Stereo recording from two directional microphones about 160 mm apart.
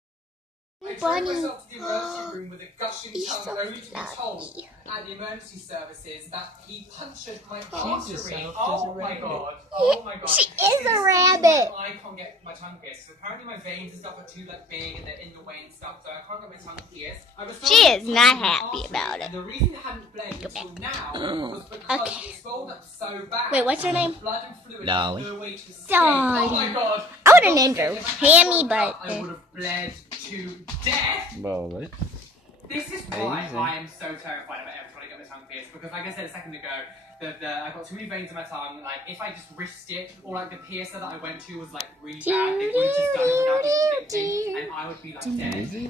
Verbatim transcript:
Bunny. Herself to the emergency room with a gushing tongue, so only to be told at the emergency services that he punctured my artery. Oh my god! Oh my god! She is a rabbit. I can't get my tongue pierced. So apparently my veins and stuff are too like big and they're in the way and stuff, so I can't get my tongue pierced. I was she is not happy about it. And the reason it hadn't bled until now was because okay. it swelled up so bad. Wait, what's her name? Blood and fluid. Dolly. No way to escape. Dolly. Oh my god! I would have named her Hammy, but I would have bled to death. Well, this is why Amazing. I am so terrified about ever trying to get my tongue pierced, because like I said a second ago, the, the, I've got too many veins in my tongue. Like if I just risked it, or like the piercer that I went to was like really bad, they would have just done it without even thinking, and I would be like dead.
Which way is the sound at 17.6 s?
Centre (ahead or behind).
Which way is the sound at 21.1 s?
30° right (ahead or behind).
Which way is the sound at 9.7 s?
5° right (ahead or behind).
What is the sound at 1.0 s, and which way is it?
A child's voice, 5° right (ahead or behind).